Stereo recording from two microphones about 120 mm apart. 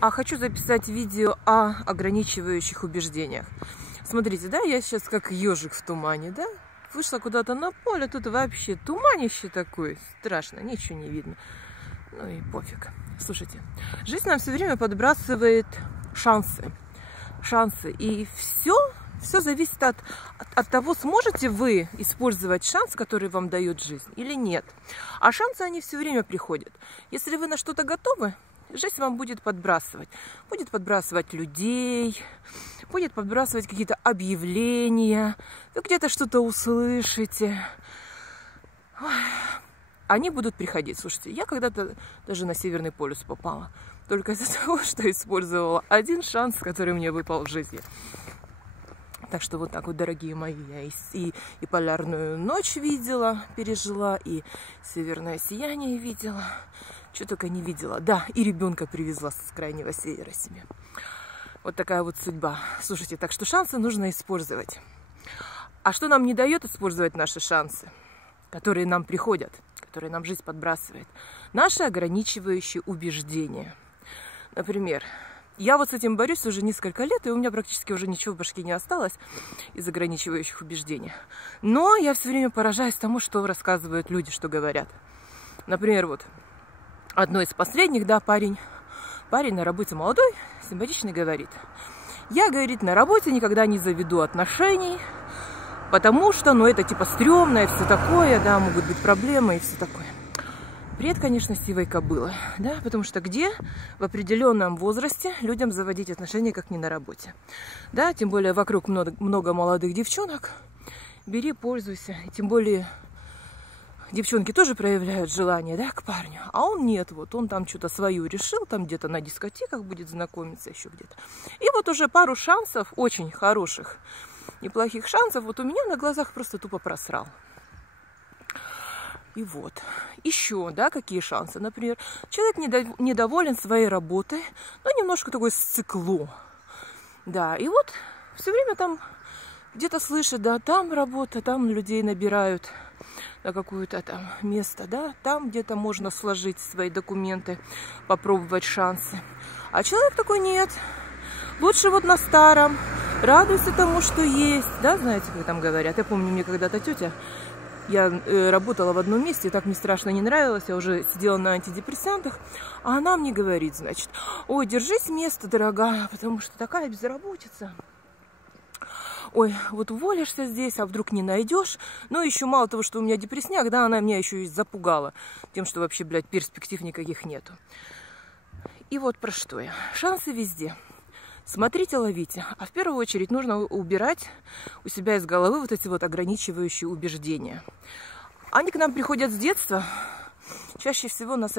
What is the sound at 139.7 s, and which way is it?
Speech, 25° left (ahead or behind).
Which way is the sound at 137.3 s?
15° left (ahead or behind).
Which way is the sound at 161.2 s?
15° left (ahead or behind).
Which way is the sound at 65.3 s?
5° left (ahead or behind).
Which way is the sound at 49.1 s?
25° left (ahead or behind).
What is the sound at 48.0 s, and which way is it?
Boat, 15° left (ahead or behind).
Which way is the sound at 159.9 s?
10° left (ahead or behind).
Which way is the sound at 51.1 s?
20° left (ahead or behind).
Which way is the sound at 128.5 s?
15° left (ahead or behind).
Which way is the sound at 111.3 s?
15° left (ahead or behind).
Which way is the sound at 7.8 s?
5° left (ahead or behind).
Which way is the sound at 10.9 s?
15° left (ahead or behind).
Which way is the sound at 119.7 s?
5° left (ahead or behind).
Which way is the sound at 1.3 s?
5° left (ahead or behind).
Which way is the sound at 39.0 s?
10° left (ahead or behind).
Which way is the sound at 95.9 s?
5° left (ahead or behind).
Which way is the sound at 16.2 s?
20° left (ahead or behind).